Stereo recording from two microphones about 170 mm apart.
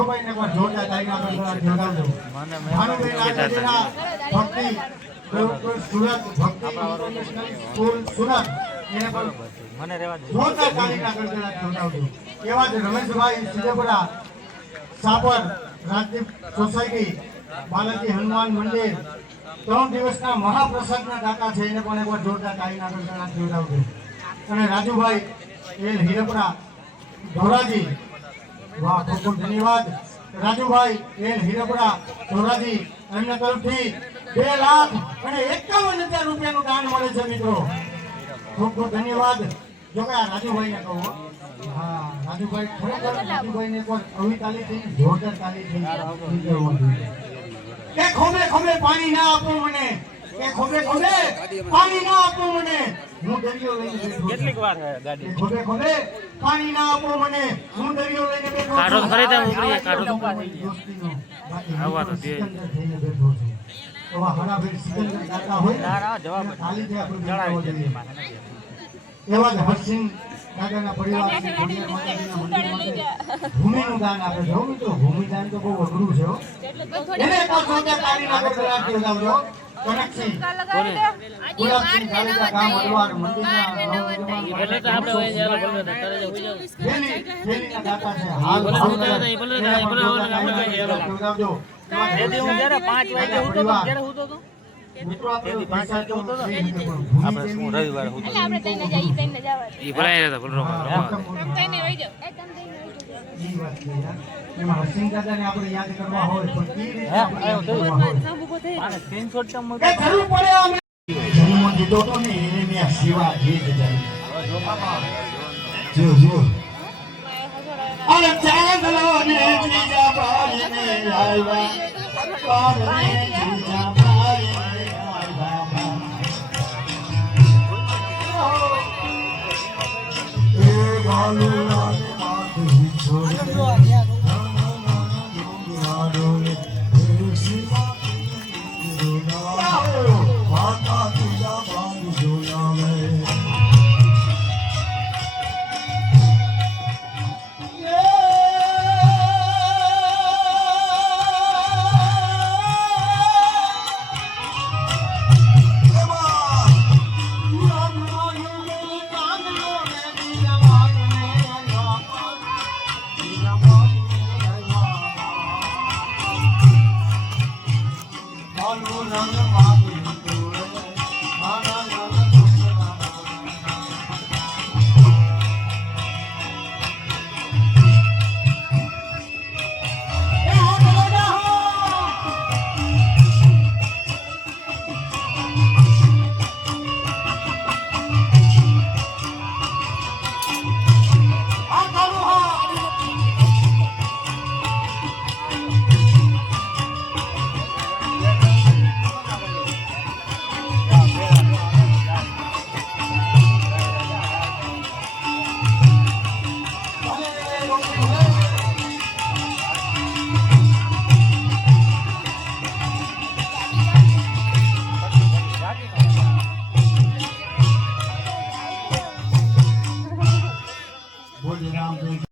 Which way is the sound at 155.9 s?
Centre (ahead or behind).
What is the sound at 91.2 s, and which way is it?
A man's voice, 5° left (ahead or behind).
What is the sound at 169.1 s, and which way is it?
Music, 5° right (ahead or behind).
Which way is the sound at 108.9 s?
15° left (ahead or behind).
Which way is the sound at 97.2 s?
20° left (ahead or behind).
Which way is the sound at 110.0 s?
10° right (ahead or behind).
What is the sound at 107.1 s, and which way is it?
Speech, 5° left (ahead or behind).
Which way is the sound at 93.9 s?
50° left (ahead or behind).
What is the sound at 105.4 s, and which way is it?
A man's voice, 10° right (ahead or behind).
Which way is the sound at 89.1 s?
30° left (ahead or behind).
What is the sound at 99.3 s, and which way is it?
A man's voice, 25° left (ahead or behind).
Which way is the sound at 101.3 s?
35° right (ahead or behind).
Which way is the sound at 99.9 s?
Centre (ahead or behind).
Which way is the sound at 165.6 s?
10° right (ahead or behind).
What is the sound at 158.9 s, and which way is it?
Music, 5° right (ahead or behind).